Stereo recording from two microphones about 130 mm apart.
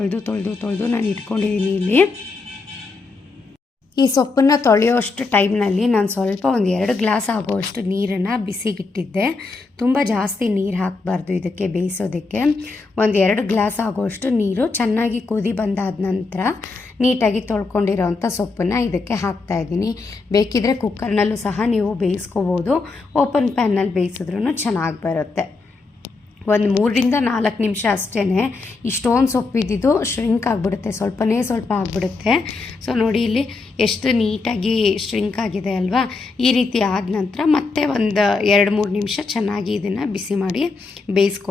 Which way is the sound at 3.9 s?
35° left (ahead or behind).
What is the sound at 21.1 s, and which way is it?
A woman's voice, 10° left (ahead or behind).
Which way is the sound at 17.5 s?
15° left (ahead or behind).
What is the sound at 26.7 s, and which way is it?
A woman's voice, 10° left (ahead or behind).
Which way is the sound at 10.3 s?
15° right (ahead or behind).